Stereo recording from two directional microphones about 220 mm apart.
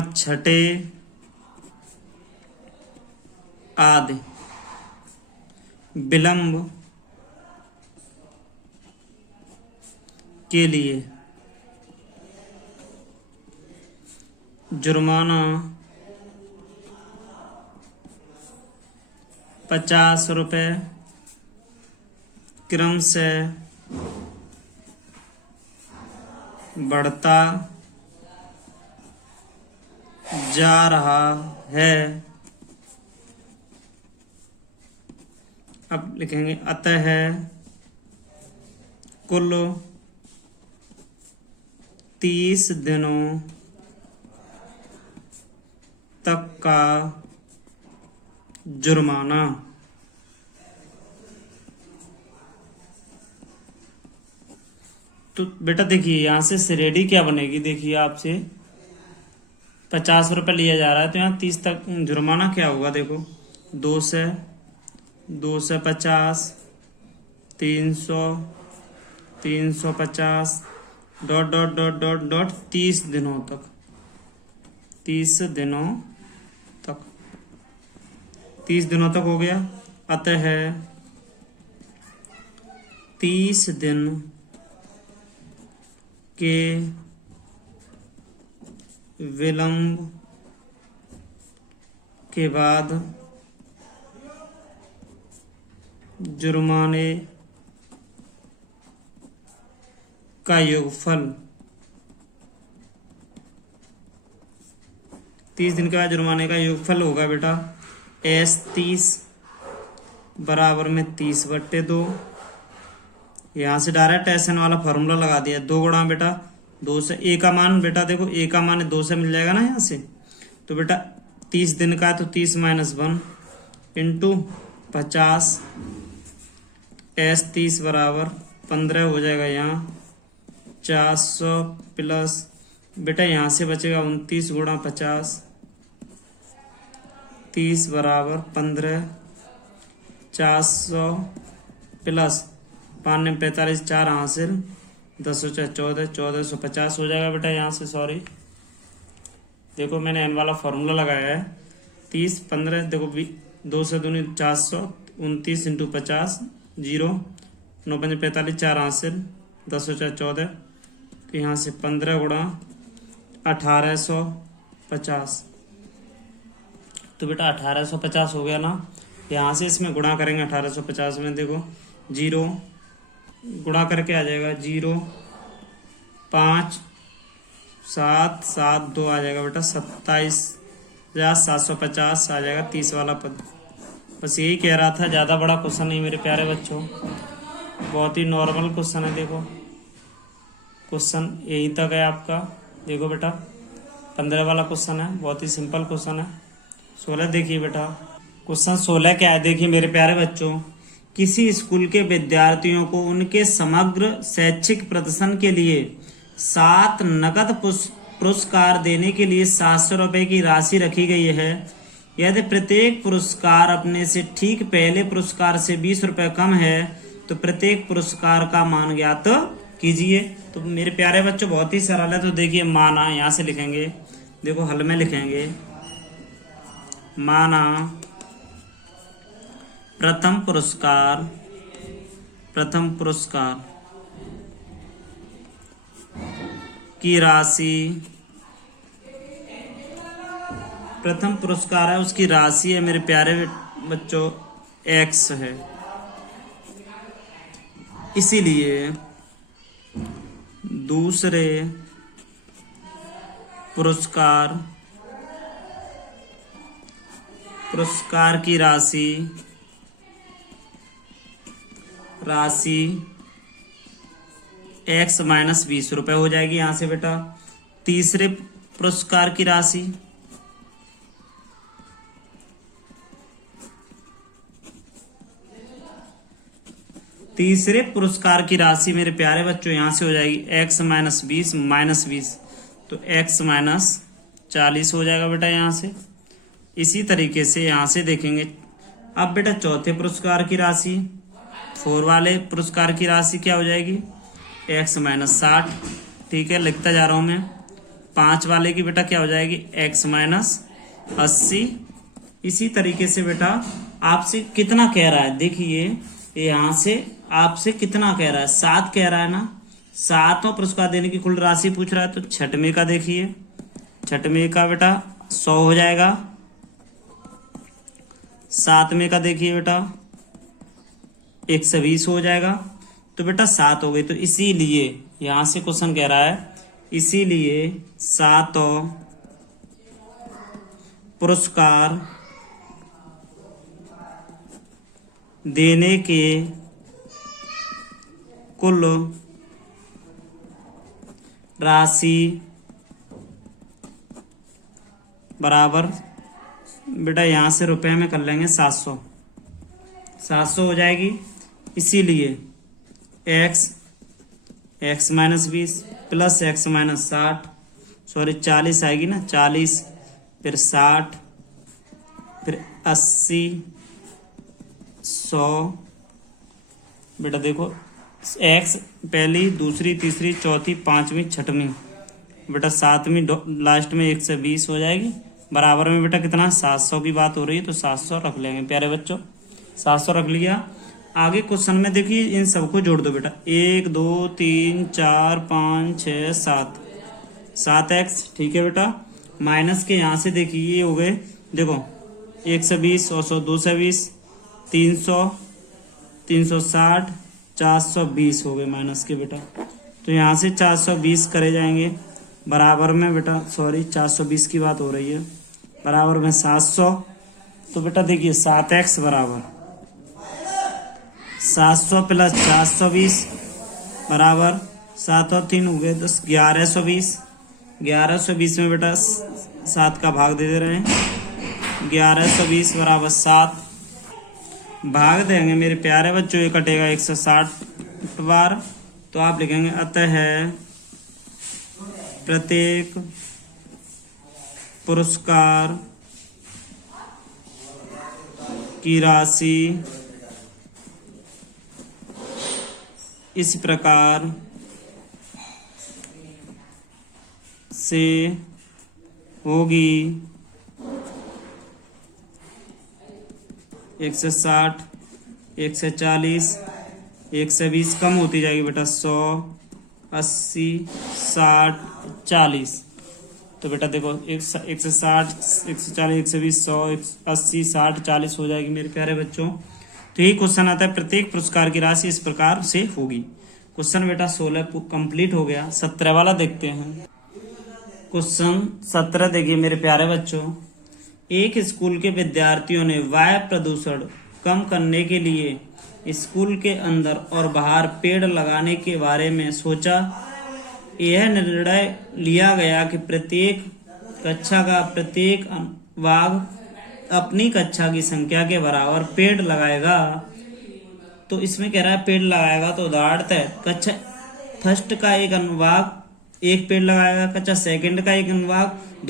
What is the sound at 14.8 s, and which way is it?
Speech, 40° left (ahead or behind).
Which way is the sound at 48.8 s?
45° left (ahead or behind).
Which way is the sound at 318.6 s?
40° left (ahead or behind).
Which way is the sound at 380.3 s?
40° left (ahead or behind).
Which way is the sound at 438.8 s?
35° left (ahead or behind).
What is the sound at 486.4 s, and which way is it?
Speech, 40° left (ahead or behind).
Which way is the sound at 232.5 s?
50° left (ahead or behind).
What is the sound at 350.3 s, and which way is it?
Speech, 50° left (ahead or behind).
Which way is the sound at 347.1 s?
35° left (ahead or behind).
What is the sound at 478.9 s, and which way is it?
Speech, 10° left (ahead or behind).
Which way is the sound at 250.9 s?
50° left (ahead or behind).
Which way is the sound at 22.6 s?
45° left (ahead or behind).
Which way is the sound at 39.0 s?
45° left (ahead or behind).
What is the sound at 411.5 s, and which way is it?
Speech, 35° left (ahead or behind).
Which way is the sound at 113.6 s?
40° left (ahead or behind).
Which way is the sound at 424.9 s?
40° left (ahead or behind).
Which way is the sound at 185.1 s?
30° left (ahead or behind).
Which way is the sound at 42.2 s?
40° left (ahead or behind).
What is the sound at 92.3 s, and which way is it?
Speech, 40° left (ahead or behind).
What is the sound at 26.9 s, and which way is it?
Speech, 40° left (ahead or behind).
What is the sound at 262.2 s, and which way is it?
Speech, 50° left (ahead or behind).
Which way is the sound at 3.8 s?
40° left (ahead or behind).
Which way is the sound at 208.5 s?
45° left (ahead or behind).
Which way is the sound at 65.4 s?
40° left (ahead or behind).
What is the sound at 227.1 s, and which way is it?
Speech, 50° left (ahead or behind).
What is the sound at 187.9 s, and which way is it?
Speech, 35° left (ahead or behind).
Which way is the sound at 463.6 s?
30° left (ahead or behind).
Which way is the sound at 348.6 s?
35° left (ahead or behind).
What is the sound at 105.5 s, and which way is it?
A man's voice, 45° left (ahead or behind).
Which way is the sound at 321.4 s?
40° left (ahead or behind).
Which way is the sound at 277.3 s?
50° left (ahead or behind).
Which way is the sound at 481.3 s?
35° left (ahead or behind).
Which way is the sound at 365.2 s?
35° left (ahead or behind).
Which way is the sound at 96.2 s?
40° left (ahead or behind).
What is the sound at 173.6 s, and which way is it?
A man's voice, 35° left (ahead or behind).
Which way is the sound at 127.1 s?
40° left (ahead or behind).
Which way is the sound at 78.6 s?
45° left (ahead or behind).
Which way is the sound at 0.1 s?
40° left (ahead or behind).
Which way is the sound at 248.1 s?
45° left (ahead or behind).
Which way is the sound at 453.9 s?
35° left (ahead or behind).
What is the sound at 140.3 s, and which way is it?
Speech, 40° left (ahead or behind).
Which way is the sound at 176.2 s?
40° left (ahead or behind).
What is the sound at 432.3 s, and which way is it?
Speech, 40° left (ahead or behind).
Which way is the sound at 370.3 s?
35° left (ahead or behind).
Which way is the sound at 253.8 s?
50° left (ahead or behind).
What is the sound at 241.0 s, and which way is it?
Speech, 50° left (ahead or behind).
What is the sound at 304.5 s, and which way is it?
Speech, 40° left (ahead or behind).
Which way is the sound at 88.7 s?
40° left (ahead or behind).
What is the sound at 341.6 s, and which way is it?
Mantra, 50° left (ahead or behind).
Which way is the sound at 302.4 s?
55° left (ahead or behind).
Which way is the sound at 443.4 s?
35° left (ahead or behind).